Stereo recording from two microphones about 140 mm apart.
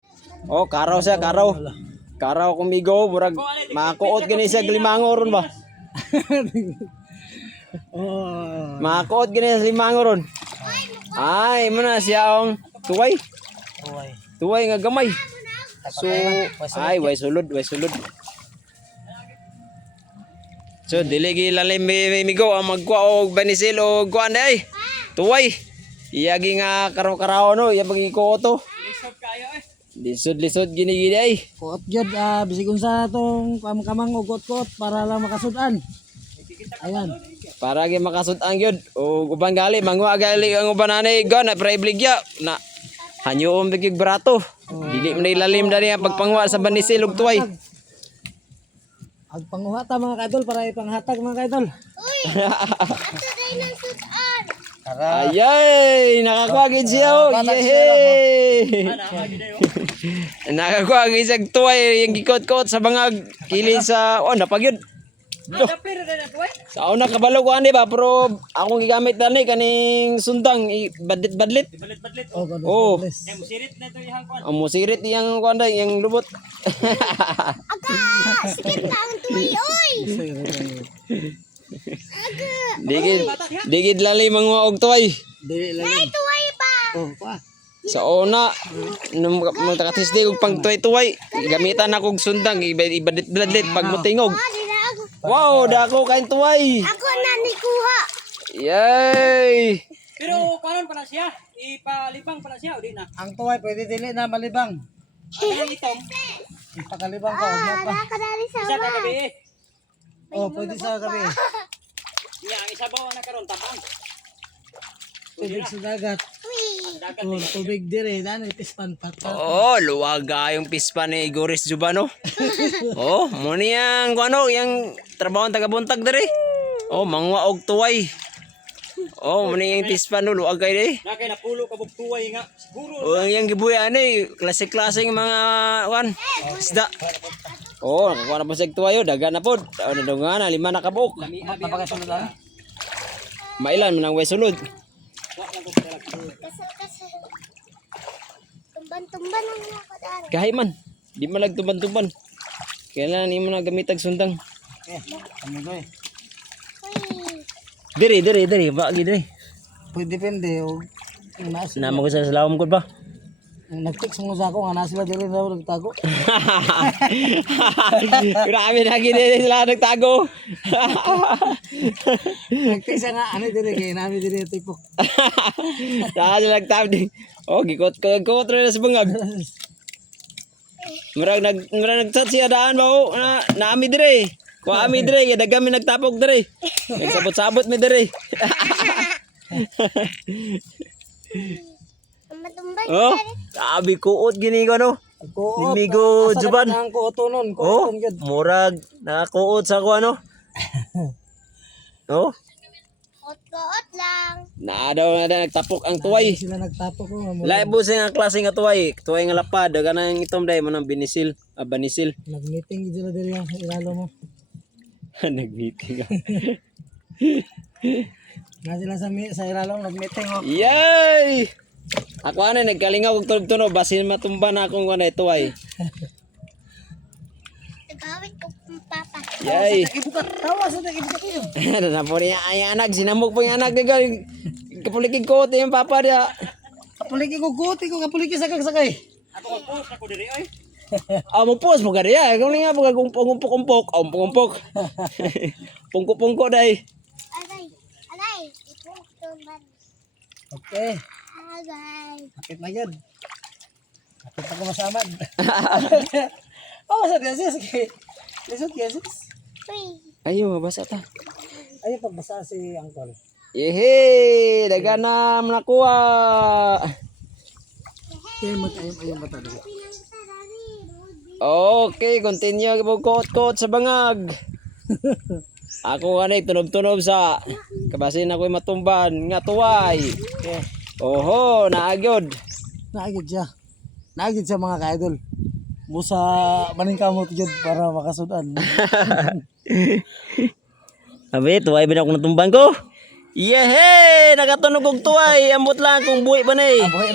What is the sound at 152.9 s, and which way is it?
Speech, 50° right (ahead or behind).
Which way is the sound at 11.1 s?
20° right (ahead or behind).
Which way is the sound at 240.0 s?
60° right (ahead or behind).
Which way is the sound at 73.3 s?
80° right.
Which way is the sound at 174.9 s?
40° right (ahead or behind).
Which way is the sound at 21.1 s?
10° right (ahead or behind).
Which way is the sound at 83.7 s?
45° right (ahead or behind).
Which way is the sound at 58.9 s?
75° right (ahead or behind).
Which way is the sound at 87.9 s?
40° right (ahead or behind).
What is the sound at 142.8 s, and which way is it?
Water, 25° left (ahead or behind).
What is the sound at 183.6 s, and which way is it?
A man's voice, 65° right (ahead or behind).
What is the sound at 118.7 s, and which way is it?
Speech, 85° left.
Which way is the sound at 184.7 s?
45° right (ahead or behind).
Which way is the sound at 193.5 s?
35° right (ahead or behind).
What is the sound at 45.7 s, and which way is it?
Speech, 10° right (ahead or behind).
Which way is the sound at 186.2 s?
40° right (ahead or behind).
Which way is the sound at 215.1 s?
45° right (ahead or behind).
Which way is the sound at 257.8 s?
45° left (ahead or behind).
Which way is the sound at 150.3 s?
45° right (ahead or behind).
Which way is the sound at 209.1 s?
30° right (ahead or behind).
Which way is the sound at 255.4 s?
30° right (ahead or behind).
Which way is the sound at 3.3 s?
40° right (ahead or behind).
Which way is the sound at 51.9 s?
40° right (ahead or behind).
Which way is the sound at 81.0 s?
20° right (ahead or behind).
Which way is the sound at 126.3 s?
50° left (ahead or behind).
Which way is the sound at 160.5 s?
40° right (ahead or behind).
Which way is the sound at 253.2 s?
Centre (ahead or behind).